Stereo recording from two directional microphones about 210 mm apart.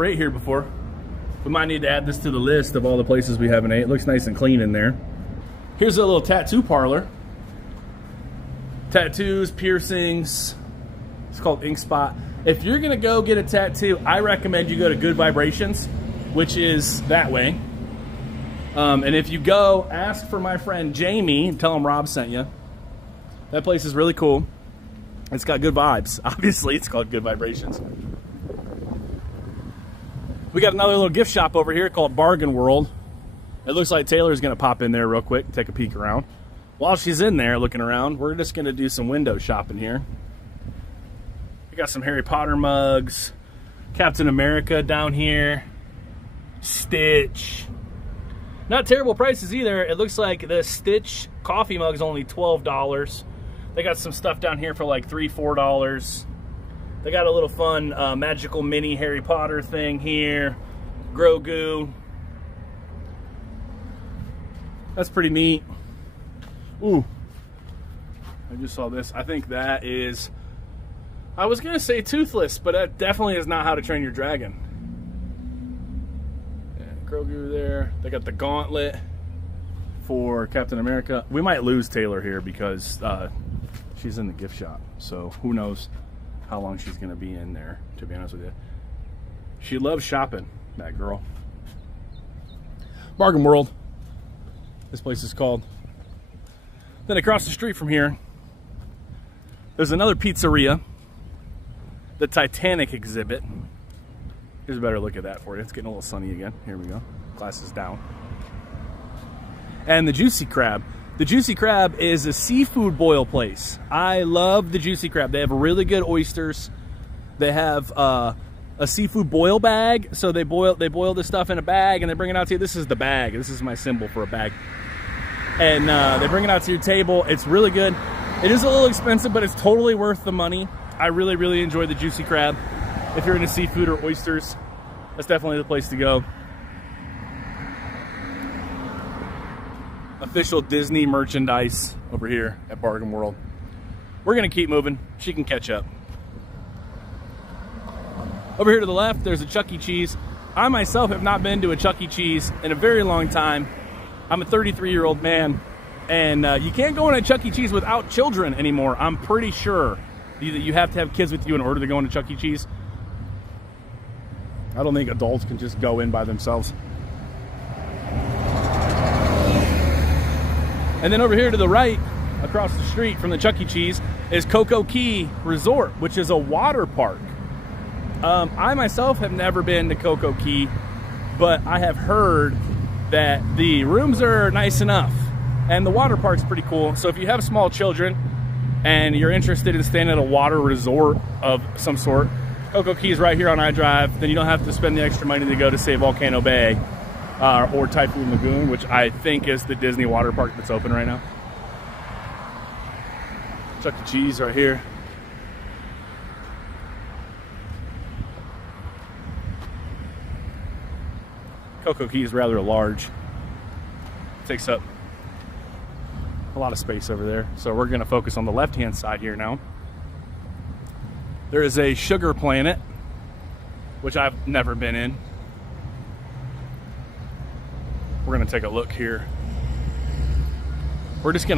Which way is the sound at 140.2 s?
15° left (ahead or behind).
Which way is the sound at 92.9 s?
20° left (ahead or behind).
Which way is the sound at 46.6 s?
10° left (ahead or behind).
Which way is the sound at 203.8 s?
15° left (ahead or behind).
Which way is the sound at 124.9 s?
55° left (ahead or behind).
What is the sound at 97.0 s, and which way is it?
Speech, 10° left (ahead or behind).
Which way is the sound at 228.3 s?
5° right (ahead or behind).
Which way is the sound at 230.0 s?
40° right (ahead or behind).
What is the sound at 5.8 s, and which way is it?
Speech, 25° left (ahead or behind).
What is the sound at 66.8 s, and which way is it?
Speech, 20° left (ahead or behind).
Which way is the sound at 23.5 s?
25° left (ahead or behind).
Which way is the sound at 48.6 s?
5° left (ahead or behind).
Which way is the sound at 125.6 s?
10° left (ahead or behind).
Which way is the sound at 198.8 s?
5° left (ahead or behind).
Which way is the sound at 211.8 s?
10° left (ahead or behind).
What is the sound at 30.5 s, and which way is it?
Speech, 10° left (ahead or behind).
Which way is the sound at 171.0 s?
5° left (ahead or behind).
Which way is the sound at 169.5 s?
35° right (ahead or behind).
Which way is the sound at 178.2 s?
15° left (ahead or behind).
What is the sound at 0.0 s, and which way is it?
A man's voice, 10° left (ahead or behind).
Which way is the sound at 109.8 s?
10° left (ahead or behind).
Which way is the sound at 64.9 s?
15° left (ahead or behind).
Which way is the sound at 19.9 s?
15° left (ahead or behind).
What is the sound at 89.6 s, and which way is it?
Speech, 10° left (ahead or behind).